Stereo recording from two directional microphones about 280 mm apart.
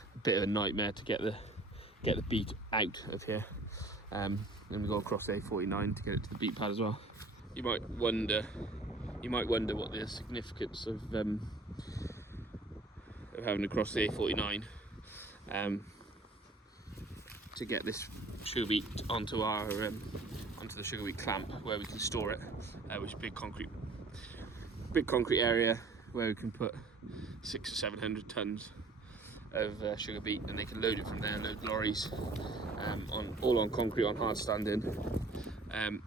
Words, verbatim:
a bit of a nightmare to get the get the beat out of here. Um, then we go across the A forty-nine to get it to the beat pad as well. You might wonder, you might wonder what the significance of, um, of having to cross the A forty-nine um, to get this sugar beet onto our um, onto the sugar beet clamp where we can store it, uh, which is a big concrete, big concrete area where we can put six or seven hundred tons of uh, sugar beet, and they can load it from there, load lorries, um, on all on concrete, on hard standing. Um,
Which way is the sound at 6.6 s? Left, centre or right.
Centre.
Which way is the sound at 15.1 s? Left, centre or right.
Centre.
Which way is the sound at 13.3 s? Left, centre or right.
Centre.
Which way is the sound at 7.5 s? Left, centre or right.
Centre.